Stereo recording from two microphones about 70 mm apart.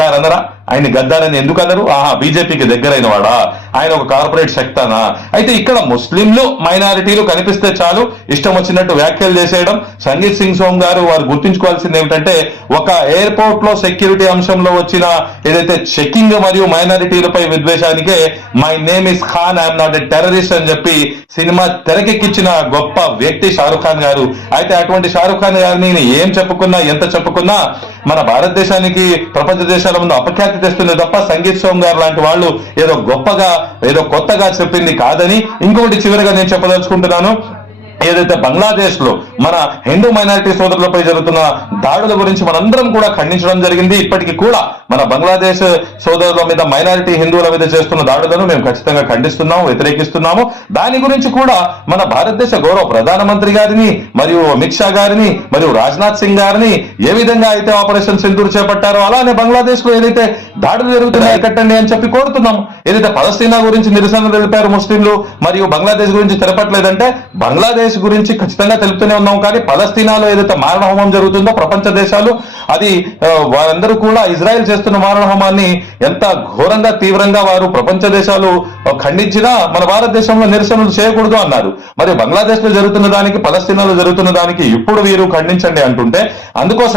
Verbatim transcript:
అన్నారా? ఆయన గద్దారని ఎందుకు అన్నారు? ఆహా, బీజేపీకి దగ్గరైన వాడా, ఆయన ఒక కార్పొరేట్ శక్తానా? అయితే ఇక్కడ ముస్లింలు మైనారిటీలు కనిపిస్తే చాలు ఇష్టం వచ్చినట్టు వ్యాఖ్యలు చేసేయడం. సంగీత్ సింగ్ సోమ్ గారు వారు గుర్తుంచుకోవాల్సింది ఏమిటంటే, ఒక ఎయిర్పోర్ట్ లో సెక్యూరిటీ అంశంలో వచ్చిన ఏదైతే చెకింగ్ మరియు మైనారిటీలపై విద్వేషానికే my name is Khan, I'm not a terrorist అని చెప్పి సినిమా తెరకెక్కించిన గొప్ప వ్యక్తి షారుఖ్ ఖాన్ గారు. అయితే అటువంటి షారుఖ్ ఖాన్ గారిని ఏం చెప్పుకున్నా ఎంత చెప్పుకున్నా మన భారతదేశానికి ప్రపంచ దేశాల ముందు అపఖ్యాతి తెస్తుంది తప్ప సంగీత్ సోమ్ గారు లాంటి వాళ్ళు ఏదో గొప్పగా ఏదో కొత్తగా చెప్పింది కాదని. ఇంకొకటి చివరిగా నేను చెప్పదలుచుకుంటున్నాను, ఏదైతే బంగ్లాదేశ్ లో మన హిందూ మైనారిటీ సోదరులపై జరుగుతున్న దాడుల గురించి మనందరం కూడా ఖండించడం జరిగింది. ఇప్పటికీ కూడా మన బంగ్లాదేశ్ సోదరుల మీద, మైనారిటీ హిందువుల మీద చేస్తున్న దాడులను మేము ఖచ్చితంగా ఖండిస్తున్నాము, వ్యతిరేకిస్తున్నాము. దాని గురించి కూడా మన భారతదేశ గౌరవ ప్రధానమంత్రి గారిని మరియు అమిత్ షా గారిని మరియు రాజ్నాథ్ సింగ్ గారిని ఏ విధంగా అయితే ఆపరేషన్ సింధూర్ చేపట్టారో అలానే బంగ్లాదేశ్ లో ఏదైతే దాడులు జరుగుతున్నాయి కట్టండి అని చెప్పి కోరుతున్నాం. ఏదైతే పలస్తీనా గురించి నిరసన తెలిపారు ముస్లింలు మరియు బంగ్లాదేశ్ గురించి తెలపట్లేదంటే, బంగ్లాదేశ్ గురించి ఖచ్చితంగా తెలుపుతూనే ఉన్నాం. కానీ పలస్తీనాలో ఏదైతే మారణ హోమం జరుగుతుందో ప్రపంచ దేశాలు అది వారందరూ కూడా ఇజ్రాయెల్ చేస్తున్న మారణ హోమాన్ని ఎంత ఘోరంగా తీవ్రంగా వారు ప్రపంచ దేశాలు ఖండించినా మన భారతదేశంలో నిరసనలు చేయకూడదు అన్నారు. మరి బంగ్లాదేశ్ లో జరుగుతున్న దానికి, పలస్తీనాలో జరుగుతున్న దానికి ఇప్పుడు వీరు ఖండించండి అంటుంటే అందుకోసం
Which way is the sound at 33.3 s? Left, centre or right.
Right.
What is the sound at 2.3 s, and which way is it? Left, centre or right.
Speech, right.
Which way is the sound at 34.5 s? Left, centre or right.
Right.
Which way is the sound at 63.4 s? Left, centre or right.
Right.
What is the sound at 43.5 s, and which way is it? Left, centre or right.
A man's voice, right.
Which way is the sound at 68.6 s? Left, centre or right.
Right.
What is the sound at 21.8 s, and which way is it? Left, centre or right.
A man's voice, right.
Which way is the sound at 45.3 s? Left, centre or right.
Right.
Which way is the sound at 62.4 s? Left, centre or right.
Right.